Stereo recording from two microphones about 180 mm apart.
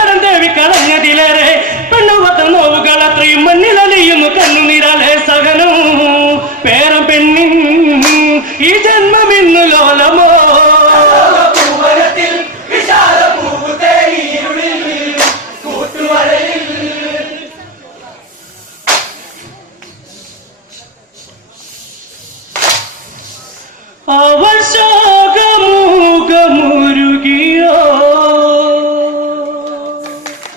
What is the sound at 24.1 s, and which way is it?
Music, 45° right (ahead or behind).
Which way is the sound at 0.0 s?
45° right (ahead or behind).